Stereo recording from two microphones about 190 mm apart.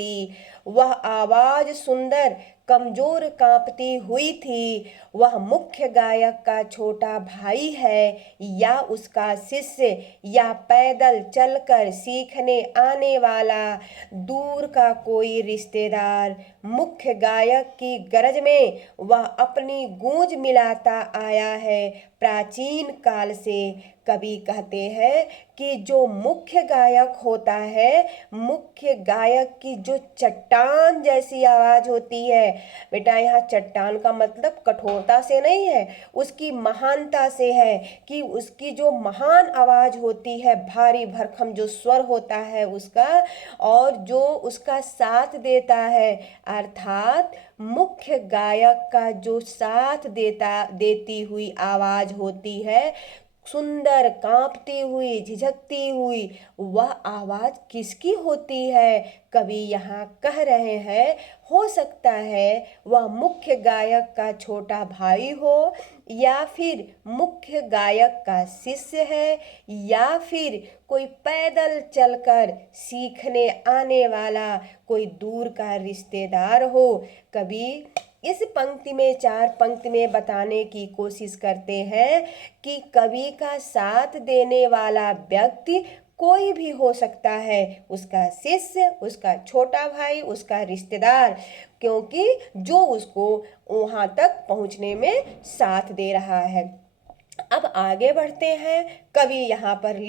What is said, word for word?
वह आवाज सुंदर कमजोर कांपती हुई थी। वह मुख्य गायक का छोटा भाई है या उसका शिष्य या पैदल चलकर सीखने आने वाला दूर का कोई रिश्तेदार। मुख्य गायक की गरज में वह अपनी गूंज मिलाता आया है प्राचीन काल से। कवि कहते हैं कि जो मुख्य गायक होता है, मुख्य गायक की जो चट्टान जैसी आवाज होती है, बेटा यहाँ चट्टान का मतलब कठोरता से नहीं है, उसकी महानता से है कि उसकी जो महान आवाज होती है, भारी भरकम जो स्वर होता है उसका, और जो उसका साथ देता है, अर्थात मुख्य गायक का जो साथ देता देती हुई आवाज होती है, सुंदर कांपती हुई झिझकती हुई, वह आवाज किसकी होती है? कवि यहाँ कह रहे हैं हो सकता है वह मुख्य गायक का छोटा भाई हो, या फिर मुख्य गायक का शिष्य है, या फिर कोई पैदल चलकर सीखने आने वाला कोई दूर का रिश्तेदार हो। कवि इस पंक्ति में चार पंक्ति में बताने की कोशिश करते हैं कि कवि का साथ देने वाला व्यक्ति कोई भी हो सकता है, उसका शिष्य, उसका छोटा भाई, उसका रिश्तेदार, क्योंकि जो उसको वहाँ तक पहुँचने में साथ दे रहा है। अब आगे बढ़ते हैं। कवि यहाँ पर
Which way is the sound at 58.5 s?
Centre (ahead or behind).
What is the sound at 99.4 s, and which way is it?
A woman's voice, 45° left (ahead or behind).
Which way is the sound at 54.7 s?
25° right (ahead or behind).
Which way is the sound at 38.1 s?
20° right (ahead or behind).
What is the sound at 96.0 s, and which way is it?
A woman's voice, 40° left (ahead or behind).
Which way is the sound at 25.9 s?
20° right (ahead or behind).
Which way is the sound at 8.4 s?
25° right (ahead or behind).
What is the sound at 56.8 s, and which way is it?
Speech, 20° right (ahead or behind).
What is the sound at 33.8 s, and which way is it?
A woman's voice, 20° right (ahead or behind).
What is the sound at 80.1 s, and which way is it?
A woman's voice, 20° right (ahead or behind).